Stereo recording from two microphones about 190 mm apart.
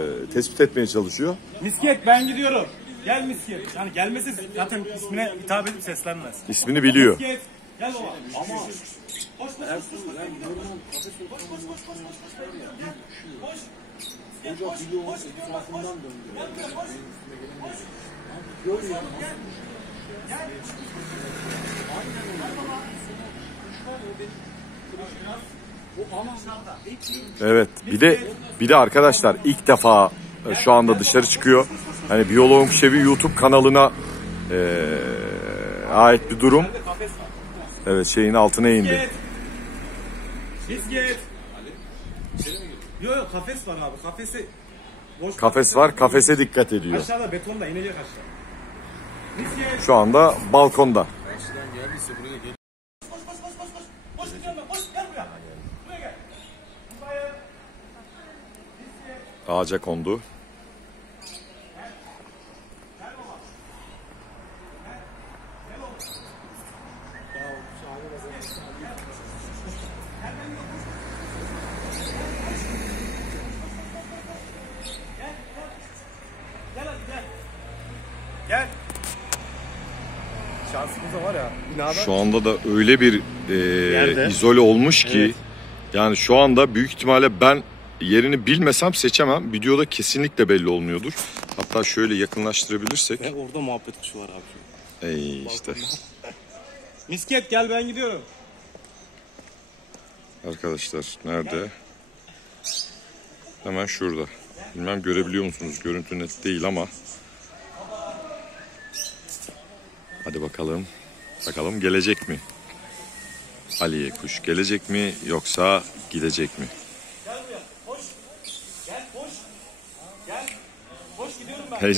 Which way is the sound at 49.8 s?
15° left (ahead or behind).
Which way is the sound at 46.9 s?
55° right (ahead or behind).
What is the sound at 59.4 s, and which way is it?
Speech, centre (ahead or behind).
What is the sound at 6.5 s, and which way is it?
Speech, 10° left (ahead or behind).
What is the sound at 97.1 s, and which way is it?
A man's voice, 50° right (ahead or behind).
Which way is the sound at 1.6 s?
20° right (ahead or behind).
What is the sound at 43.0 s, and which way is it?
A man's voice, 65° right (ahead or behind).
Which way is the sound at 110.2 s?
5° right (ahead or behind).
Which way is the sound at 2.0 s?
35° right (ahead or behind).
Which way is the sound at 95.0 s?
Centre (ahead or behind).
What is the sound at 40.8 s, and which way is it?
A man's voice, 50° right (ahead or behind).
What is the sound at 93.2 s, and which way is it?
Speech, 35° left (ahead or behind).